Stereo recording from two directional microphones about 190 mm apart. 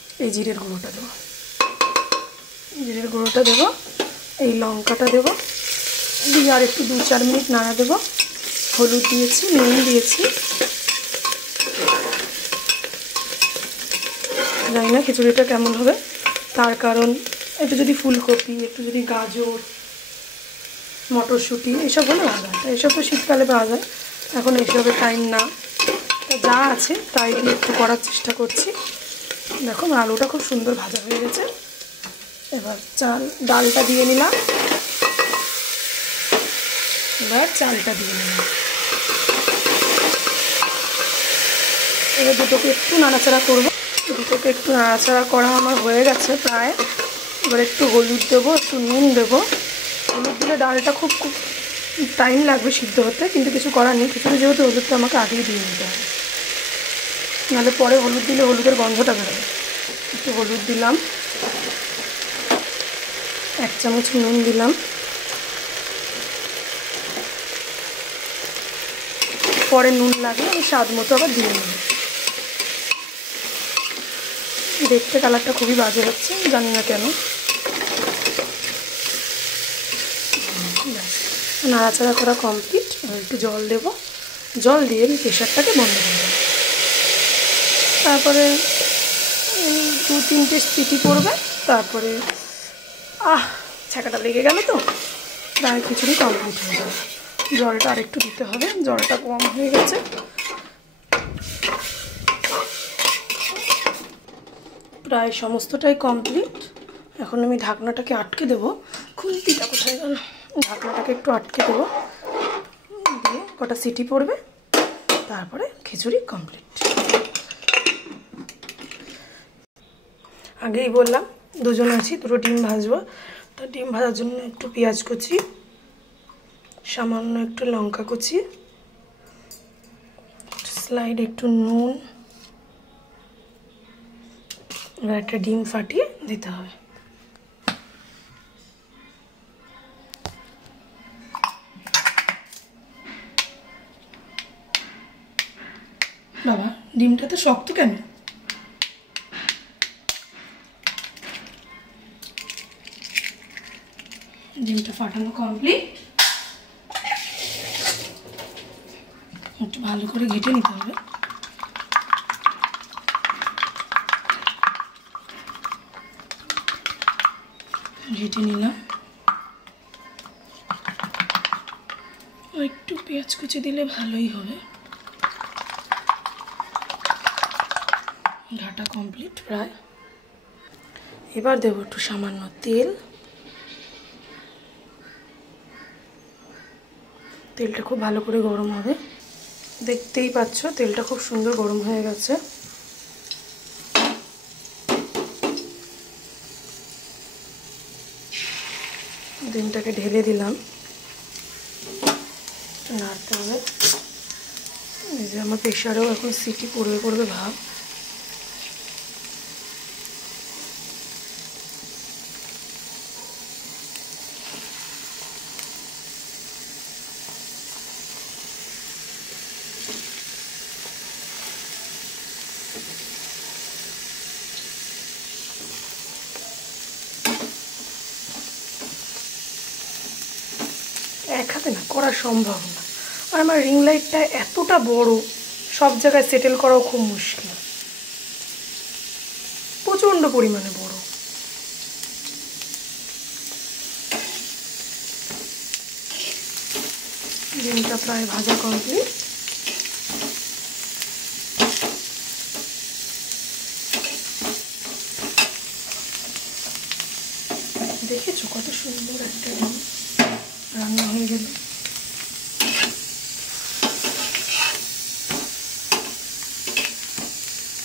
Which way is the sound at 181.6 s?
Centre (ahead or behind).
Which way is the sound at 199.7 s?
Centre (ahead or behind).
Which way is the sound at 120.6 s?
10° left (ahead or behind).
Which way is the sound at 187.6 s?
10° left (ahead or behind).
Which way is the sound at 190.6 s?
10° left (ahead or behind).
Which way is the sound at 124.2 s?
Centre (ahead or behind).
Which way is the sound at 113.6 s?
15° left (ahead or behind).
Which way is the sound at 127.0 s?
Centre (ahead or behind).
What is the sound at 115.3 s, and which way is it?
Speech, 10° left (ahead or behind).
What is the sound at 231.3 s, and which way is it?
Speech, centre (ahead or behind).